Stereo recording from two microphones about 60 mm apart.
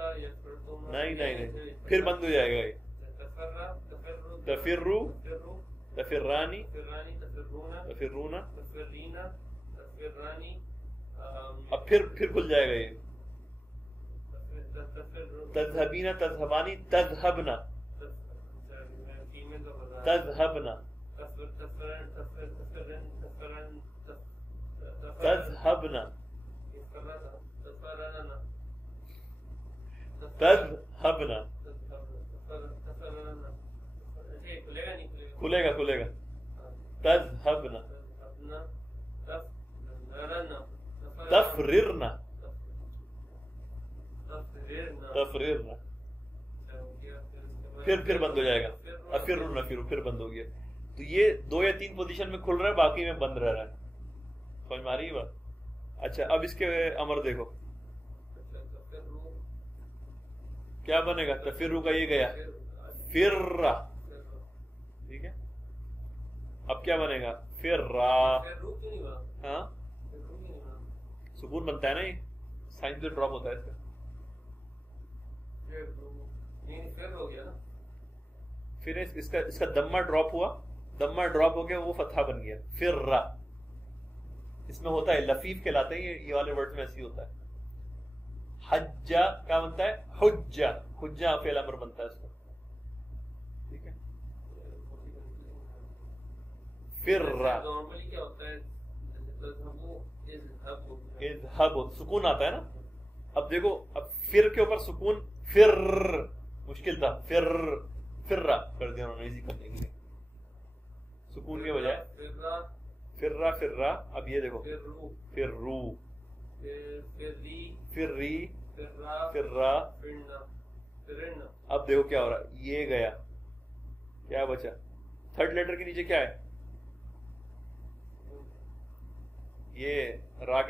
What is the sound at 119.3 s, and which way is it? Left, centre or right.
A man's voice, centre.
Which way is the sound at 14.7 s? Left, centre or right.
Right.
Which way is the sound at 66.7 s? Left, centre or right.
Centre.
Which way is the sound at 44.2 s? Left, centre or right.
Right.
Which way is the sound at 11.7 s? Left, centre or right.
Centre.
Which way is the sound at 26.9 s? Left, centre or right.
Right.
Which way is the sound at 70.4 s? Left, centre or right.
Right.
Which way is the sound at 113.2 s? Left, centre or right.
Centre.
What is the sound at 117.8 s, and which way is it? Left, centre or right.
A man's voice, centre.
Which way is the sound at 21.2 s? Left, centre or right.
Right.